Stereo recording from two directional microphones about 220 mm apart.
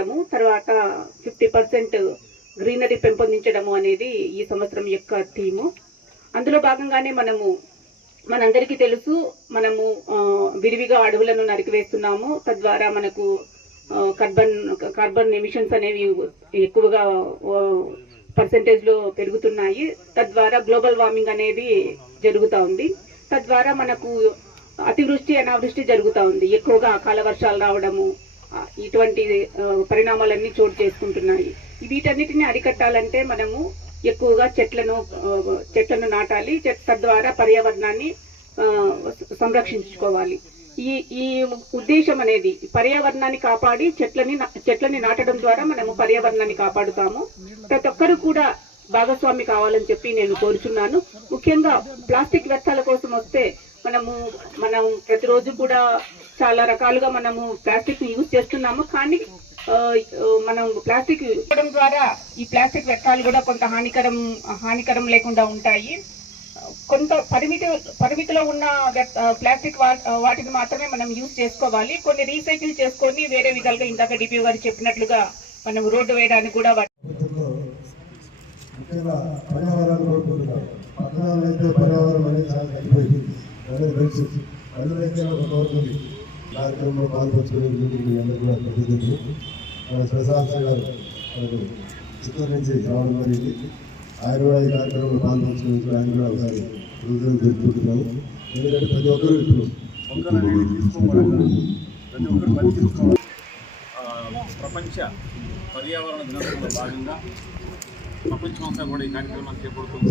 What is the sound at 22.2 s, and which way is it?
Speech, 45° right (ahead or behind).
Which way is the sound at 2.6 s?
40° right (ahead or behind).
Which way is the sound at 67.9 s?
30° left (ahead or behind).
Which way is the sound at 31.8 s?
45° right (ahead or behind).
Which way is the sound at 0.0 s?
40° right (ahead or behind).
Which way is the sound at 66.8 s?
30° left (ahead or behind).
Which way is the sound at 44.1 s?
35° right (ahead or behind).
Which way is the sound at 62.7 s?
40° left (ahead or behind).